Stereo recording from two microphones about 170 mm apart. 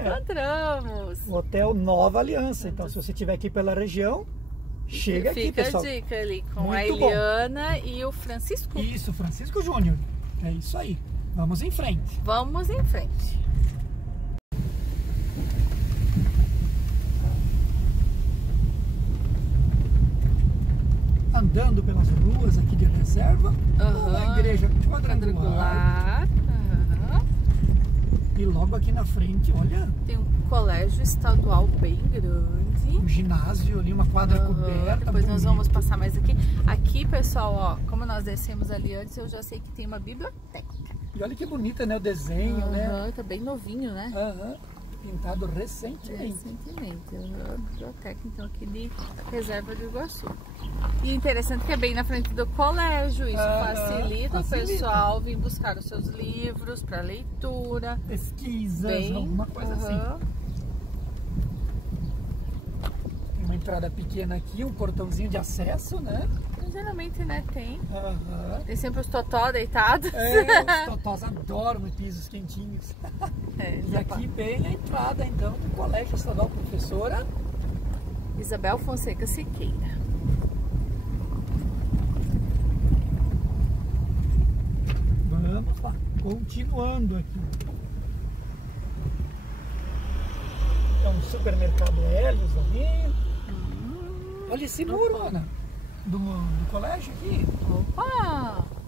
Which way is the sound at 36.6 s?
5° right (ahead or behind).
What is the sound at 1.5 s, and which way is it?
Speech, 50° right (ahead or behind).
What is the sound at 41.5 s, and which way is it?
Speech, 25° left (ahead or behind).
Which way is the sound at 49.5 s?
10° right (ahead or behind).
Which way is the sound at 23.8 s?
Centre (ahead or behind).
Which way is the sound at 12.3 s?
5° left (ahead or behind).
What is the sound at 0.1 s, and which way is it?
Speech, 5° left (ahead or behind).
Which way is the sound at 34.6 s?
15° right (ahead or behind).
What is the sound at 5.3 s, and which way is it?
Speech, centre (ahead or behind).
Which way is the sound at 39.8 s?
20° left (ahead or behind).